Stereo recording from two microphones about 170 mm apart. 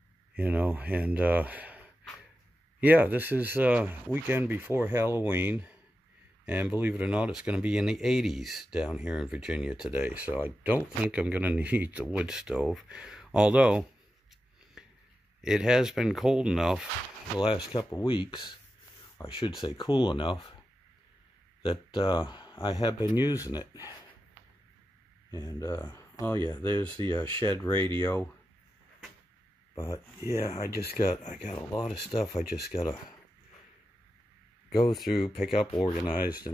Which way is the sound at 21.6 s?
30° left (ahead or behind).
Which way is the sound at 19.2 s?
20° left (ahead or behind).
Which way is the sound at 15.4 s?
5° right (ahead or behind).